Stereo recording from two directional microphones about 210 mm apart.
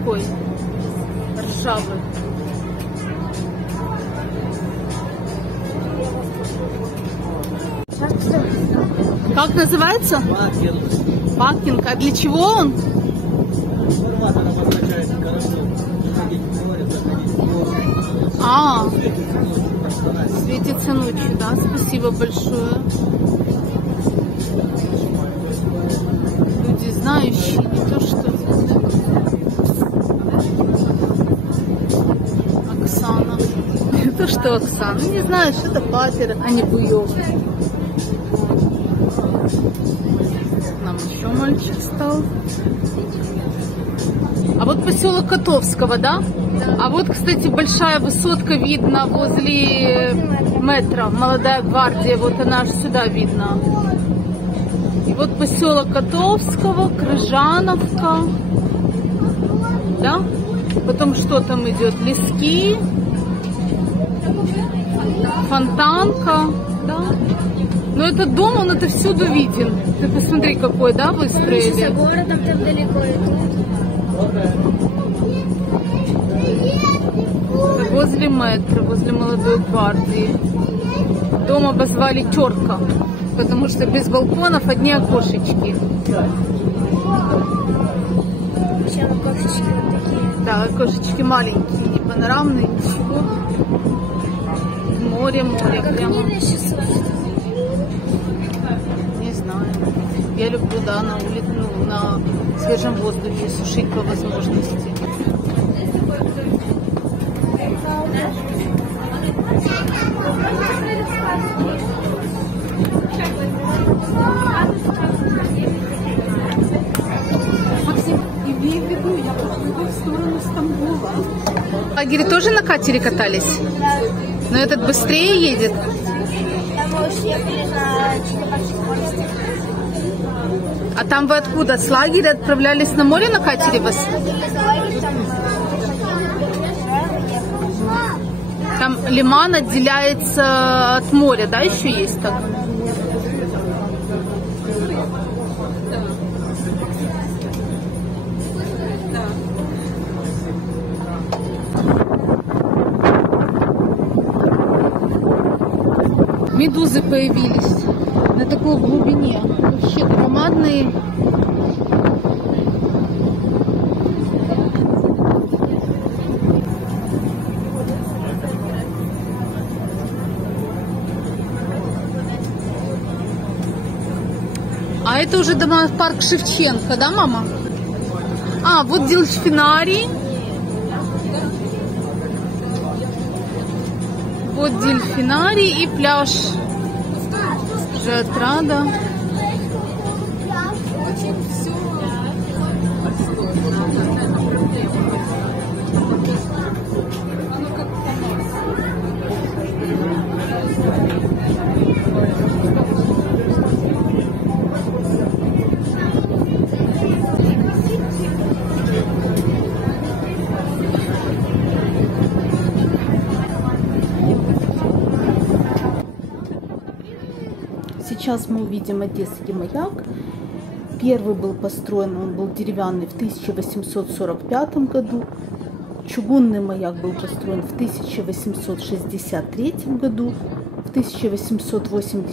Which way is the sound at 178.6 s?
15° left (ahead or behind).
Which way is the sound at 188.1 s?
5° left (ahead or behind).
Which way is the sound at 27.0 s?
Centre (ahead or behind).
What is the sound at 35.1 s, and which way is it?
Speech, centre (ahead or behind).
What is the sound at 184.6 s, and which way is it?
Speech, 5° left (ahead or behind).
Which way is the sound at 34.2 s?
5° left (ahead or behind).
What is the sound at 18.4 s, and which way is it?
Speech, centre (ahead or behind).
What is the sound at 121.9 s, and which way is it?
Speech, 5° left (ahead or behind).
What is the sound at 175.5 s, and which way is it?
A woman's voice, 15° left (ahead or behind).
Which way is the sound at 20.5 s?
5° left (ahead or behind).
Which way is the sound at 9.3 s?
5° right (ahead or behind).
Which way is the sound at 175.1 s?
Centre (ahead or behind).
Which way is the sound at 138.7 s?
5° left (ahead or behind).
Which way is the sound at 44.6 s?
10° left (ahead or behind).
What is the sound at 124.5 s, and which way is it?
Speech, centre (ahead or behind).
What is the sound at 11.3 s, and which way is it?
Speech, 10° right (ahead or behind).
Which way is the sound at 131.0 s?
5° left (ahead or behind).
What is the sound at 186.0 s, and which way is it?
A woman's voice, centre (ahead or behind).